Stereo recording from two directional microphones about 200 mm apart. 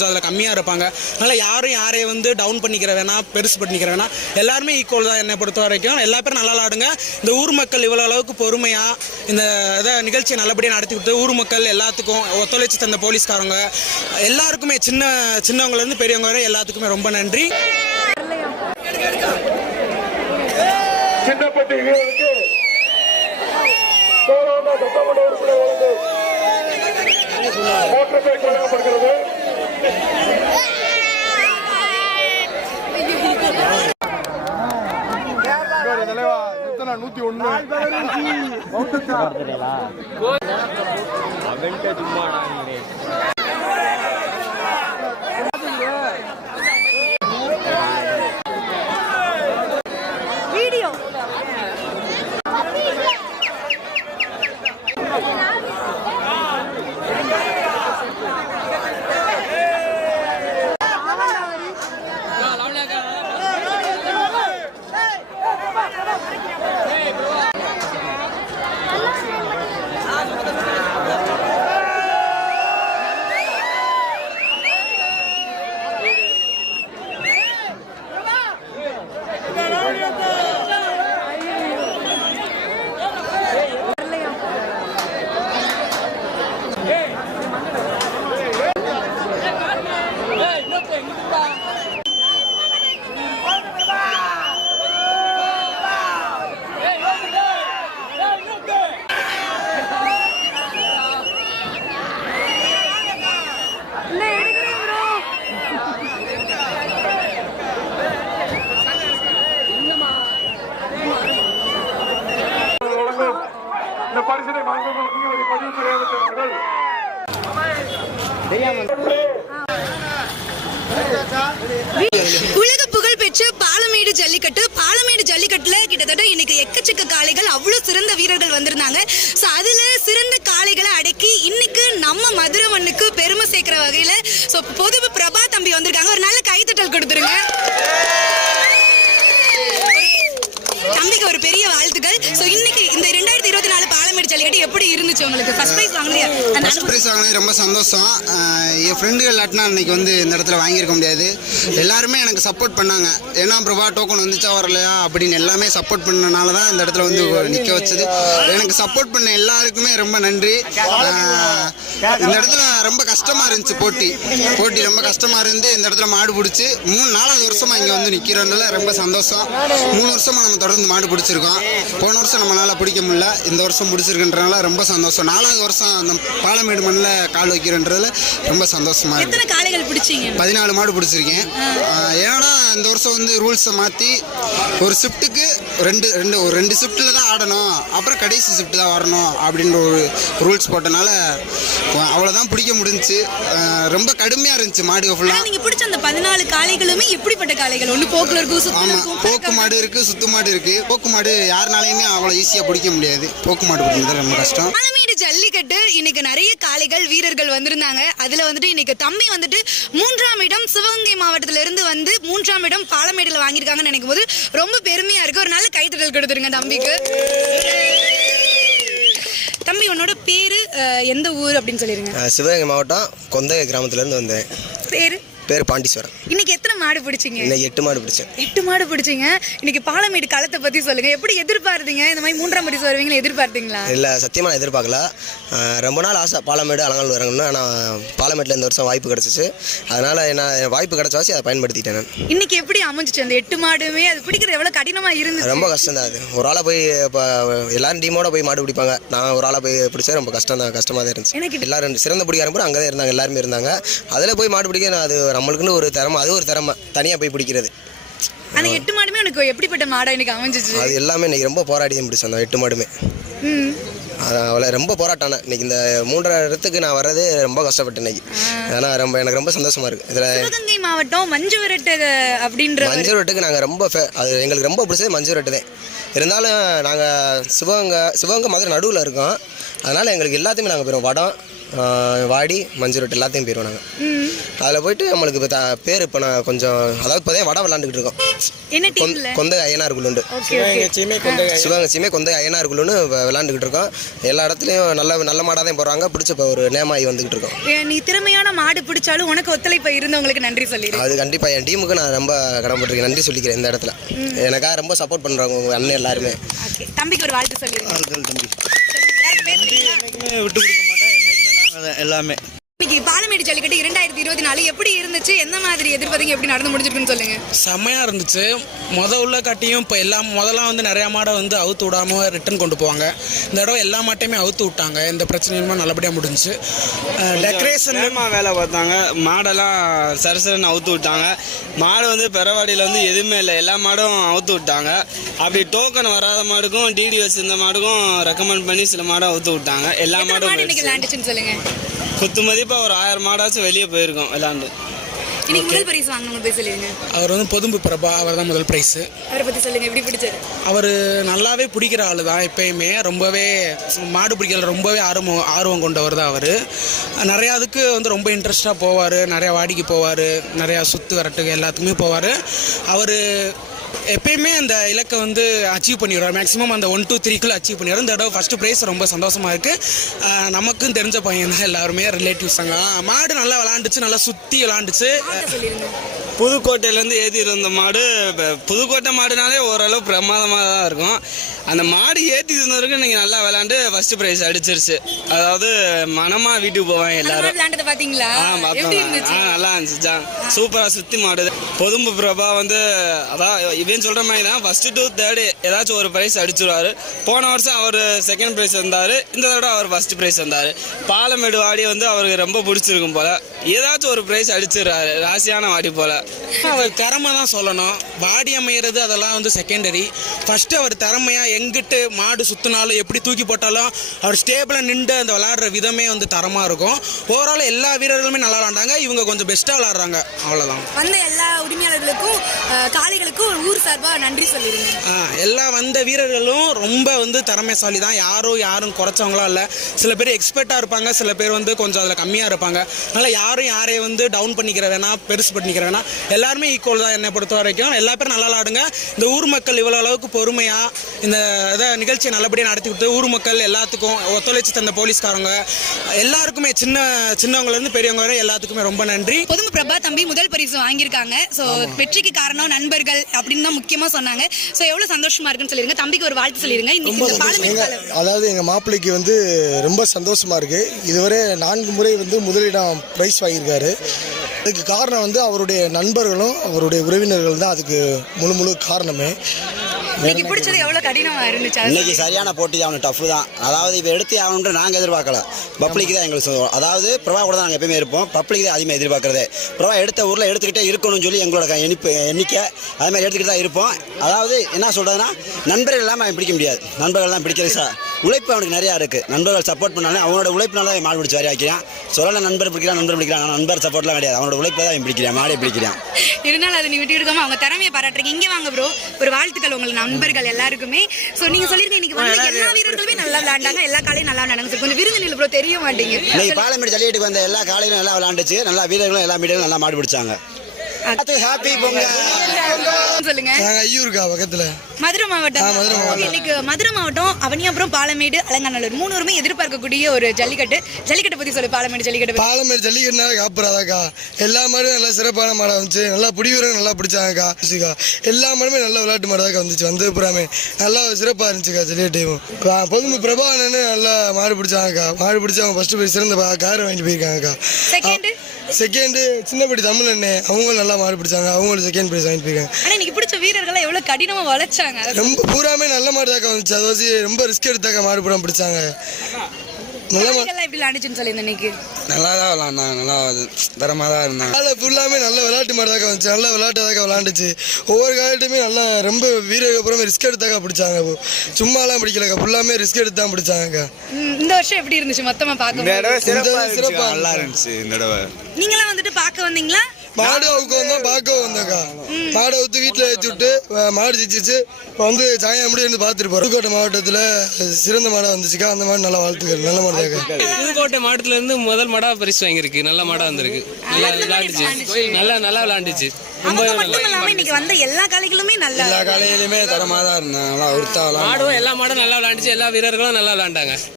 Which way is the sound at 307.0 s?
10° left (ahead or behind).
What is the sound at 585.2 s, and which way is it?
Speech, 40° left (ahead or behind).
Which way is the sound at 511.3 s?
45° left (ahead or behind).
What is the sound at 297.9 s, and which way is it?
Speech, 5° left (ahead or behind).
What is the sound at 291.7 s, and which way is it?
Speech, 45° left (ahead or behind).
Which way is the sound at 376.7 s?
35° left (ahead or behind).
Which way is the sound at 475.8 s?
45° left (ahead or behind).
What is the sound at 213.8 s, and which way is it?
Speech, 50° left (ahead or behind).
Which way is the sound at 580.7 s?
40° left (ahead or behind).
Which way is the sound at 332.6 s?
35° left (ahead or behind).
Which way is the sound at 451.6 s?
45° left (ahead or behind).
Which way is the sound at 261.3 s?
45° left (ahead or behind).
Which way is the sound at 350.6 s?
50° left (ahead or behind).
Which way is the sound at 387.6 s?
5° right (ahead or behind).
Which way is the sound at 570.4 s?
50° left (ahead or behind).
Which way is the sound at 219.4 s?
45° left (ahead or behind).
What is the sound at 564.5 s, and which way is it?
Speech, centre (ahead or behind).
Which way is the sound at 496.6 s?
Centre (ahead or behind).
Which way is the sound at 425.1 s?
50° left (ahead or behind).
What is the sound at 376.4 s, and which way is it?
A man's voice, 15° left (ahead or behind).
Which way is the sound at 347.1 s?
50° left (ahead or behind).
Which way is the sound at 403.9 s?
50° left (ahead or behind).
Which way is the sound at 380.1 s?
50° left (ahead or behind).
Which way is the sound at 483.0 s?
45° left (ahead or behind).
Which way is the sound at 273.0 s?
50° left (ahead or behind).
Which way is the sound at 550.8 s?
15° left (ahead or behind).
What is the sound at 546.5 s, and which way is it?
A man's voice, 45° left (ahead or behind).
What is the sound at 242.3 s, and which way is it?
Speech, centre (ahead or behind).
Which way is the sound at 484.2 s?
35° left (ahead or behind).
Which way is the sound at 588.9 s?
40° left (ahead or behind).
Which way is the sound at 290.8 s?
25° left (ahead or behind).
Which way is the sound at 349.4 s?
10° right (ahead or behind).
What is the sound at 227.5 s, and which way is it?
Speech, 50° left (ahead or behind).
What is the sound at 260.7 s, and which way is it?
A man's voice, 50° left (ahead or behind).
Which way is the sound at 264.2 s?
50° left (ahead or behind).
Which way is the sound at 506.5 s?
50° left (ahead or behind).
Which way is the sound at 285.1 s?
50° left (ahead or behind).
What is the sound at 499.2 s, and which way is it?
Speech, centre (ahead or behind).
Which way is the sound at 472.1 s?
30° left (ahead or behind).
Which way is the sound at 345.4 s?
10° right (ahead or behind).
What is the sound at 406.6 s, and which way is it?
Speech, 20° left (ahead or behind).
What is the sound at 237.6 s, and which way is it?
A man's voice, 55° left (ahead or behind).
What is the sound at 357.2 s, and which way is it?
A man's voice, 45° left (ahead or behind).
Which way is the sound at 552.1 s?
50° left (ahead or behind).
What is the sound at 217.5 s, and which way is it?
Music, 35° left (ahead or behind).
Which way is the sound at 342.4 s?
40° left (ahead or behind).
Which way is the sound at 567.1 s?
40° left (ahead or behind).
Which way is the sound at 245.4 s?
50° left (ahead or behind).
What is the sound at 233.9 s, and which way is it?
Speech, 50° left (ahead or behind).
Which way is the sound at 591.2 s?
20° left (ahead or behind).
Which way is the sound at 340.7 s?
5° left (ahead or behind).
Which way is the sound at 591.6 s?
30° left (ahead or behind).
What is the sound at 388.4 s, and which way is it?
A man's voice, 45° left (ahead or behind).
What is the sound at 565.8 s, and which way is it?
Speech, 10° right (ahead or behind).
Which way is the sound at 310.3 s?
40° left (ahead or behind).